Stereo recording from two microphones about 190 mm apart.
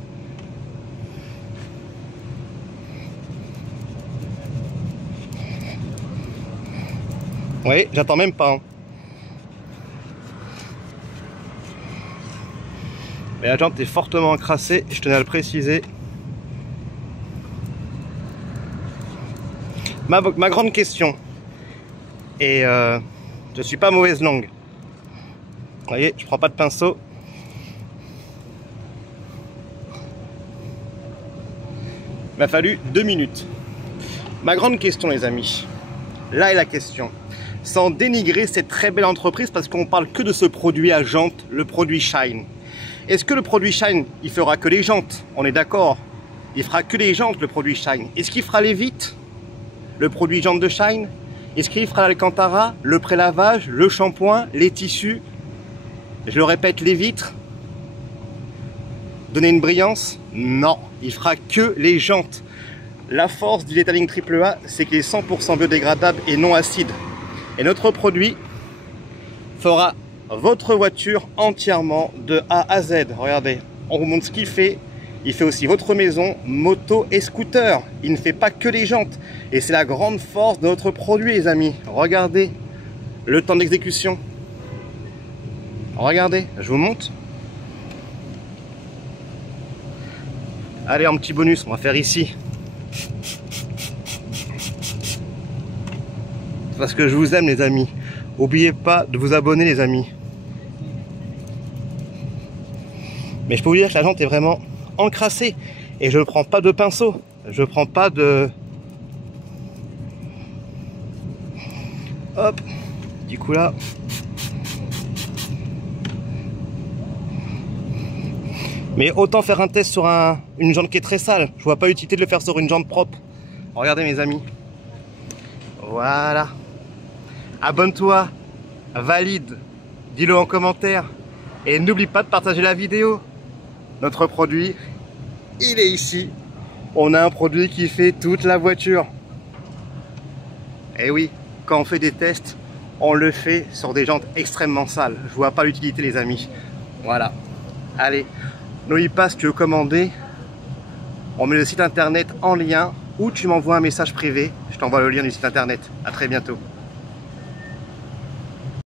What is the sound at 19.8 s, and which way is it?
Speech, 35° right (ahead or behind).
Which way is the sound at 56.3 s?
30° right (ahead or behind).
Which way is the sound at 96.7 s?
30° right (ahead or behind).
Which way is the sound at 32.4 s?
30° right (ahead or behind).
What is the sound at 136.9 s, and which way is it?
Speech, 25° right (ahead or behind).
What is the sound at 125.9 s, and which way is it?
Speech, 20° right (ahead or behind).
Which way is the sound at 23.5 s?
30° right (ahead or behind).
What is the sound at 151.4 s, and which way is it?
Speech, 25° right (ahead or behind).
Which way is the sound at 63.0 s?
20° right (ahead or behind).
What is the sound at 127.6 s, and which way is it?
Speech, 25° right (ahead or behind).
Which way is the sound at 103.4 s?
40° right (ahead or behind).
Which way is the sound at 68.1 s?
30° right (ahead or behind).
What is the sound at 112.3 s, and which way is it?
Vehicle, 40° right (ahead or behind).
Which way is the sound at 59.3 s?
30° right (ahead or behind).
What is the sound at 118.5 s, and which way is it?
Speech, 45° right (ahead or behind).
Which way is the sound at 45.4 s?
25° right (ahead or behind).